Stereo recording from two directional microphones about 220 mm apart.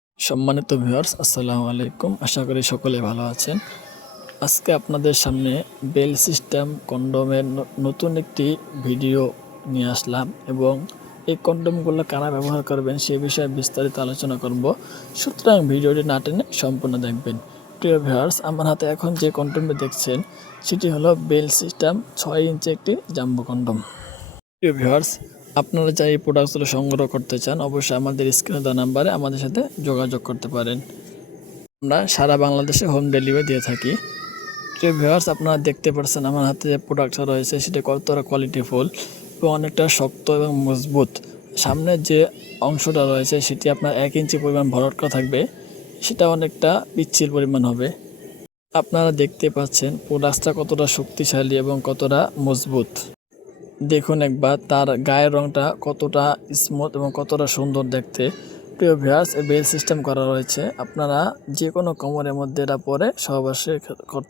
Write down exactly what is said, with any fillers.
সম্মানিত ভিউয়ার্স, আসসালামু আলাইকুম। আশা করি সকলে ভালো আছেন। আজকে আপনাদের সামনে বেল সিস্টেম কন্ডোমের নতুন একটি ভিডিও নিয়ে আসলাম এবং এই কন্ডোমগুলো কারা ব্যবহার করবেন সে বিষয়ে বিস্তারিত আলোচনা করব। সুতরাং ভিডিওটি না টেনে সম্পূর্ণ দেখবেন। প্রিয় ভিউয়ার্স, আমার হাতে এখন যে কন্ডোমটি দেখছেন সেটি হলো বেল সিস্টেম ছয় ইঞ্চি একটি জাম্বো কন্ডোম। প্রিয় ভিউয়ার্স, আপনারা যারা এই প্রোডাক্টগুলো সংগ্রহ করতে চান অবশ্যই আমাদের স্ক্রিনে দেওয়া নাম্বারে আমাদের সাথে যোগাযোগ করতে পারেন। আমরা সারা বাংলাদেশে হোম ডেলিভারি দিয়ে থাকি। প্রিয় ভিউয়ার্স, আপনারা দেখতে পাচ্ছেন আমার হাতে যে প্রোডাক্টটা রয়েছে সেটা কতটা কোয়ালিটিফুল এবং অনেকটা শক্ত এবং মজবুত। সামনের যে অংশটা রয়েছে সেটি আপনার এক ইঞ্চি পরিমাণ ভরটকা থাকবে, সেটা অনেকটা পিচ্ছিল পরিমাণ হবে। আপনারা দেখতে পাচ্ছেন প্রোডাক্টটা কতটা শক্তিশালী এবং কতটা মজবুত। দেখুন একবার তার গায়ের রঙটা কতটা স্মুথ এবং কতটা সুন্দর দেখতে। প্রিয় ভিউয়ার্স, বেল সিস্টেম করা রয়েছে, আপনারা যে কোনো কোমরের মধ্যে এটা পরে সহবাসে করতে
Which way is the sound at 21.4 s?
20° left (ahead or behind).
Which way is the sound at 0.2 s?
35° left (ahead or behind).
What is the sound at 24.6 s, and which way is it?
Speech, 35° left (ahead or behind).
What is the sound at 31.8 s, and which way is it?
Speech, 35° left (ahead or behind).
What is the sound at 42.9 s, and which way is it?
Speech, 25° left (ahead or behind).